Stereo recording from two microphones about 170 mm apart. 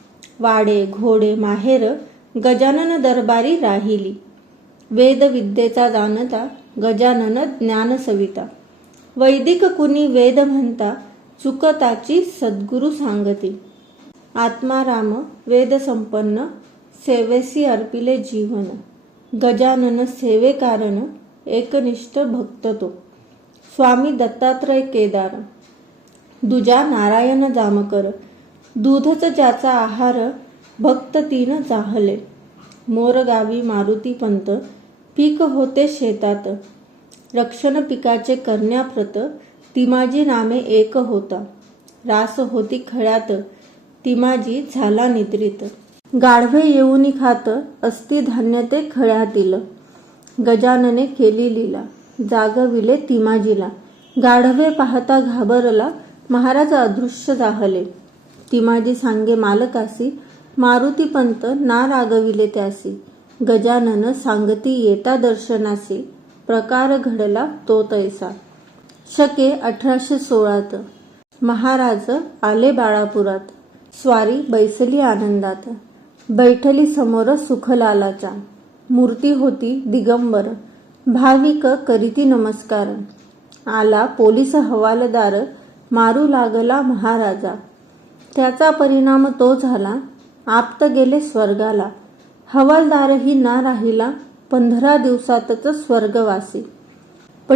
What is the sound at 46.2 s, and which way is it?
A woman's voice, 25° right (ahead or behind).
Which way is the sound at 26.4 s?
40° right (ahead or behind).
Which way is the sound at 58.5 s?
20° right (ahead or behind).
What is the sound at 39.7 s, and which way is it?
A woman's voice, 40° right (ahead or behind).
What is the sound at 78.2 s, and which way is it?
A woman's voice, 20° right (ahead or behind).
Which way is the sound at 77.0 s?
20° right (ahead or behind).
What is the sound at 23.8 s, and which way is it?
A woman's voice, 40° right (ahead or behind).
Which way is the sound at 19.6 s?
40° right (ahead or behind).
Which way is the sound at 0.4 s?
40° right (ahead or behind).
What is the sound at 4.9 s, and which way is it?
A woman's voice, 40° right (ahead or behind).